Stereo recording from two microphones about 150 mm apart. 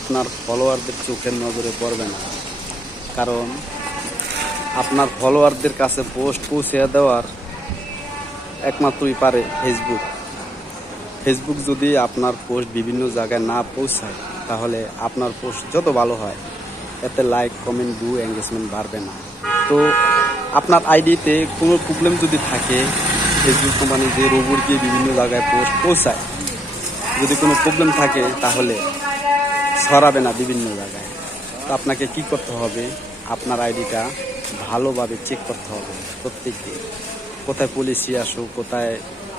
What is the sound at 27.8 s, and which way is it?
Speech, 15° left (ahead or behind).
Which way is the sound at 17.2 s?
15° left (ahead or behind).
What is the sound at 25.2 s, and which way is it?
Speech, 15° left (ahead or behind).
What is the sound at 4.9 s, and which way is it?
Speech, 10° left (ahead or behind).